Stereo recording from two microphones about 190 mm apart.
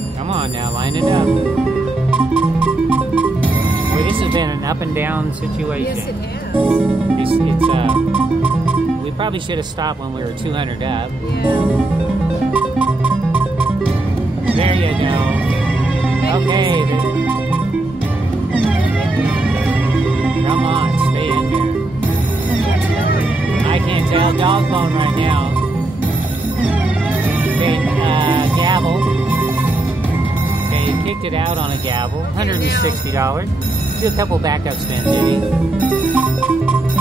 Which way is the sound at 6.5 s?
5° right (ahead or behind).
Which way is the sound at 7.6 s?
30° right (ahead or behind).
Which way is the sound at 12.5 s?
5° right (ahead or behind).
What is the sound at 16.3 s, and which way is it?
Music, 25° right (ahead or behind).